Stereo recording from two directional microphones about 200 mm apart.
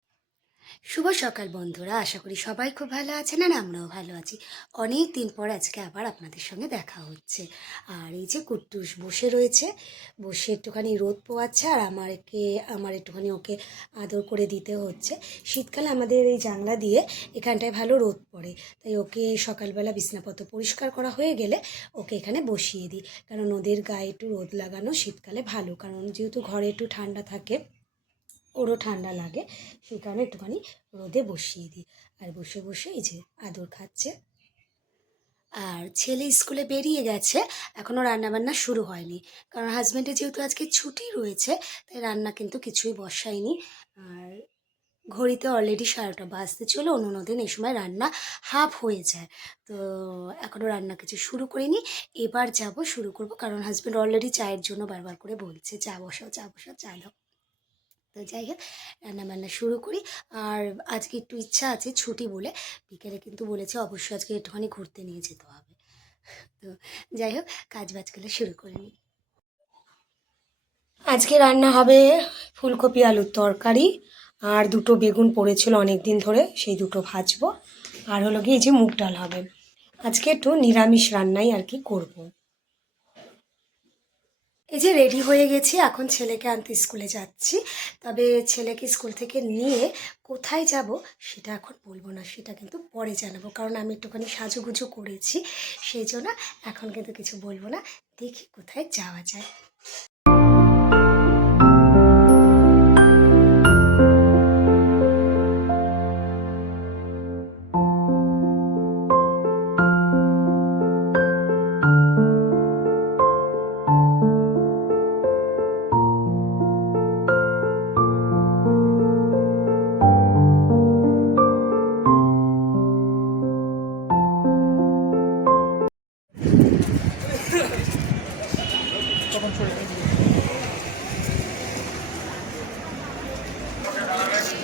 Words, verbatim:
শুভ সকাল বন্ধুরা, আশা করি সবাই খুব ভালো আছেন আর আমরাও ভালো আছি। অনেক দিন পর আজকে আবার আপনাদের সঙ্গে দেখা হচ্ছে। আর এই যে কুট্টুস বসে রয়েছে, বসে একটুখানি রোদ পোয়াচ্ছে আর আমাকে আমার একটুখানি ওকে আদর করে দিতে হচ্ছে। শীতকালে আমাদের এই জানলা দিয়ে এখানটায় ভালো রোদ পড়ে, তাই ওকে সকালবেলা বিছানাপত্র পরিষ্কার করা হয়ে গেলে ওকে এখানে বসিয়ে দিই, কারণ ওদের গায়ে একটু রোদ লাগানো শীতকালে ভালো, কারণ যেহেতু ঘরে একটু ঠান্ডা থাকে, ওরও ঠান্ডা লাগে, সেই কারণে একটুখানি রোদে বসিয়ে দিই। আর বসে বসে এই যে আদর খাচ্ছে। আর ছেলে স্কুলে বেরিয়ে গেছে, এখনও রান্নাবান্না শুরু হয়নি, কারণ হাজব্যান্ডের যেহেতু আজকে ছুটি রয়েছে তাই রান্না কিন্তু কিছুই বসায়নি। আর ঘড়িতে অলরেডি সাড়েটা বাজতে চলো, অন্য দিন এই সময় রান্না হাফ হয়ে যায়, তো এখনও রান্না কিছু শুরু করিনি। এবার যাব শুরু করব, কারণ হাজব্যান্ড অলরেডি চায়ের জন্য বারবার করে বলছে চা বসাও চা বসাও চা দাও। তো যাই হোক, রান্নাবান্না শুরু করি। আর আজকে একটু ইচ্ছা আছে, ছুটি বলে বিকেলে কিন্তু বলেছে অবশ্যই আজকে একটুখানি ঘুরতে নিয়ে যেতে হবে। তো যাই হোক, কাজ বাজগুলো শুরু করে নিই। আজকে রান্না হবে ফুলকপি আলুর তরকারি, আর দুটো বেগুন পড়েছিল অনেক দিন ধরে, সেই দুটো ভাজবো। আর হলো গিয়ে এই যে মুগ ডাল হবে। আজকে একটু নিরামিষ রান্নাই আর কি করব। এই যে রেডি হয়ে গেছি, এখন ছেলেকে আনতে স্কুলে যাচ্ছি। তবে ছেলেকে স্কুল থেকে নিয়ে কোথায় যাব সেটা এখন বলবো না, সেটা কিন্তু পরে জানাবো, কারণ আমি একটুখানি সাজুগুজু করেছি, সেই জন্য এখন কিন্তু কিছু বলবো না। দেখি কোথায় যাওয়া যায়।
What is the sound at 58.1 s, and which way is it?
A woman's voice, centre (ahead or behind).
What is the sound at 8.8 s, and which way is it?
Speech, 25° right (ahead or behind).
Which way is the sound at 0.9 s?
Centre (ahead or behind).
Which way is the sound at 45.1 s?
5° right (ahead or behind).